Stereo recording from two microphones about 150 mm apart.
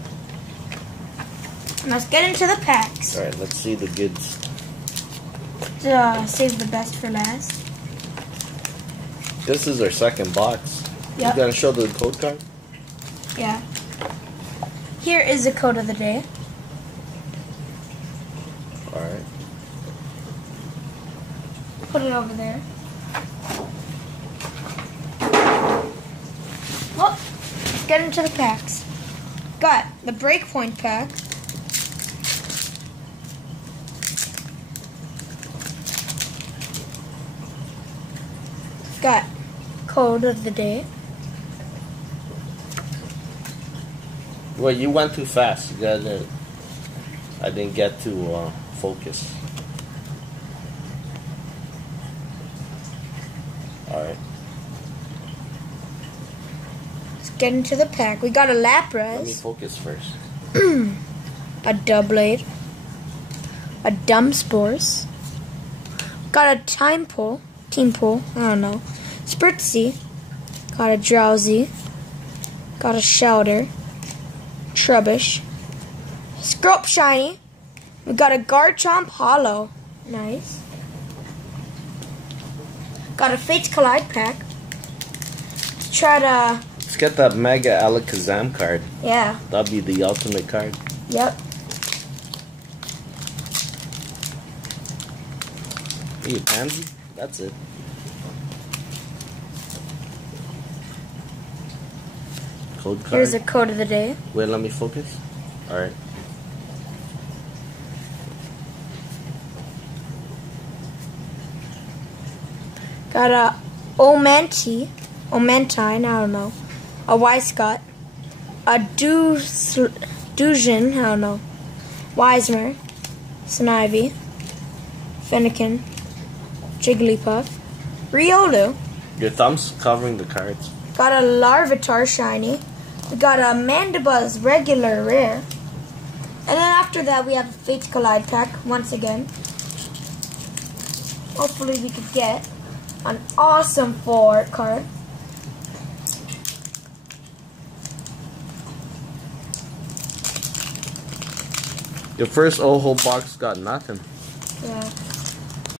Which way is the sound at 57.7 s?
40° left (ahead or behind).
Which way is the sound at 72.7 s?
35° left (ahead or behind).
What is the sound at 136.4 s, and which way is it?
A woman's voice, 30° left (ahead or behind).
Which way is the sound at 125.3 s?
40° left (ahead or behind).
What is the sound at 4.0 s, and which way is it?
Speech, 10° right (ahead or behind).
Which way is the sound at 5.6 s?
20° left (ahead or behind).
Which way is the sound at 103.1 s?
15° left (ahead or behind).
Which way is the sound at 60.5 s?
35° left (ahead or behind).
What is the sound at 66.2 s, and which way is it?
Speech, 30° left (ahead or behind).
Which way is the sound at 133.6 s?
15° left (ahead or behind).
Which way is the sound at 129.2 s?
15° right (ahead or behind).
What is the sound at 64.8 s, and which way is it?
A woman's voice, 55° left (ahead or behind).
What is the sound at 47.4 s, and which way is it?
Speech, 10° right (ahead or behind).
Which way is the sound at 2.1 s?
50° left (ahead or behind).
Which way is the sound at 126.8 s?
40° left (ahead or behind).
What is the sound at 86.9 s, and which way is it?
Speech, 15° right (ahead or behind).